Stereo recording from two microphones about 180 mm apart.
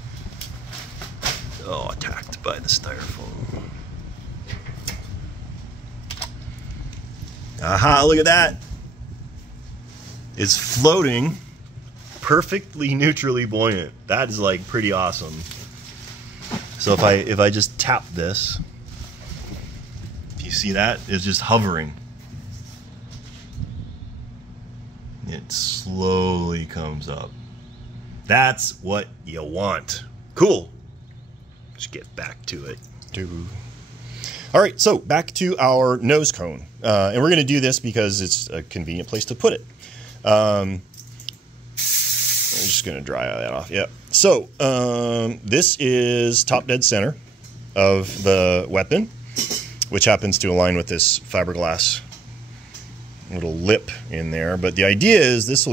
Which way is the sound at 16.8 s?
10° right (ahead or behind).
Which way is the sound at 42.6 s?
Centre (ahead or behind).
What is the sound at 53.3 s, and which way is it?
Speech, 5° left (ahead or behind).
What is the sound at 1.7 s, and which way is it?
Speech, 10° left (ahead or behind).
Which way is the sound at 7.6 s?
15° left (ahead or behind).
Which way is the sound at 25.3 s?
20° right (ahead or behind).